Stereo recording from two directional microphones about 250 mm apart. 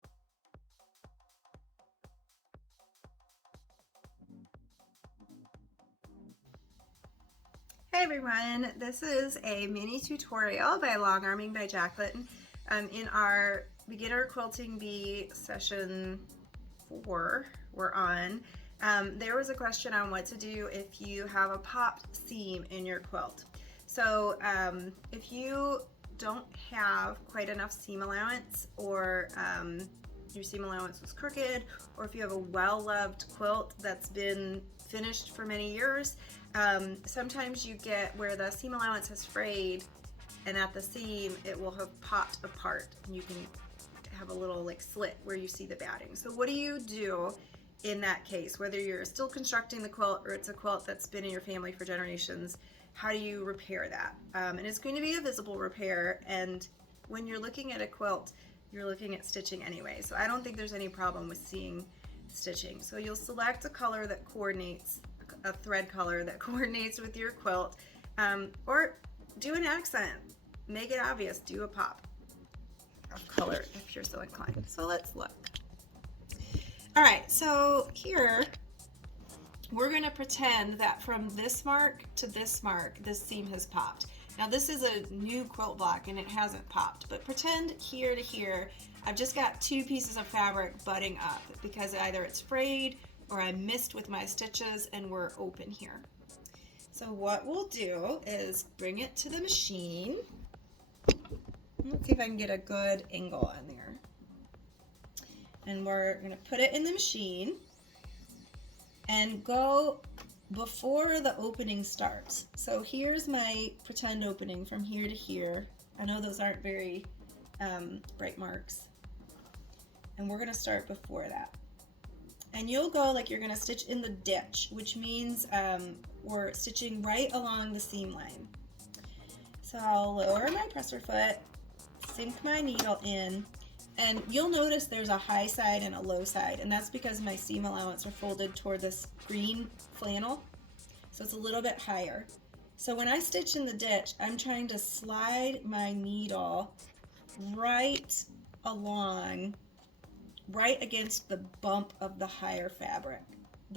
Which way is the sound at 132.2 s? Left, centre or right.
Right.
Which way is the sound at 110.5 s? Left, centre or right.
Right.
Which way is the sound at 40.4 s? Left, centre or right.
Centre.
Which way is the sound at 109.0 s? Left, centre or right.
Right.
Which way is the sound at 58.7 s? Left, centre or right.
Centre.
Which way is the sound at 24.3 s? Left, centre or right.
Centre.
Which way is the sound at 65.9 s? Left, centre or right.
Centre.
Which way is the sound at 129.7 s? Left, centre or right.
Right.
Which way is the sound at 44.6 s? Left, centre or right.
Centre.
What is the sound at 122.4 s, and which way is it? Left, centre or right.
Speech, right.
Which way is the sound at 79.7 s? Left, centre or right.
Right.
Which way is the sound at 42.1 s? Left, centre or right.
Centre.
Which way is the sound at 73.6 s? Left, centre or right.
Centre.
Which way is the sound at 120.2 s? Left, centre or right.
Right.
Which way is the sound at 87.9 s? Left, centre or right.
Right.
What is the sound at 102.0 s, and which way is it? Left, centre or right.
A woman's voice, centre.